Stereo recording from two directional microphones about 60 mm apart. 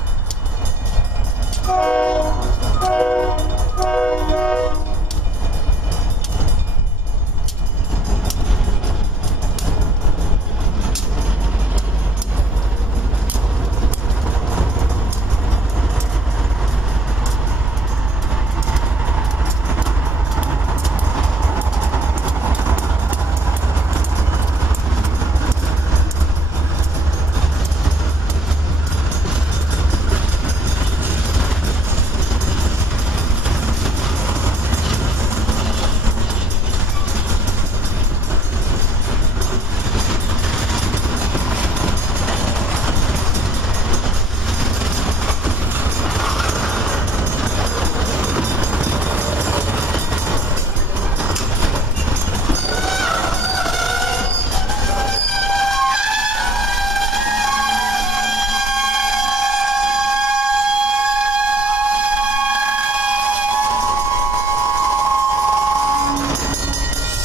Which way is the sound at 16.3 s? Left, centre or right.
Centre.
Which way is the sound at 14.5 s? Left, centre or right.
Centre.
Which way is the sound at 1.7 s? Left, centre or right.
Left.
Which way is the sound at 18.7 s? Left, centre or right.
Centre.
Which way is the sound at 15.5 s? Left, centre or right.
Centre.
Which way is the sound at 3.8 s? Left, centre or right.
Centre.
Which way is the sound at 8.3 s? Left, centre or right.
Centre.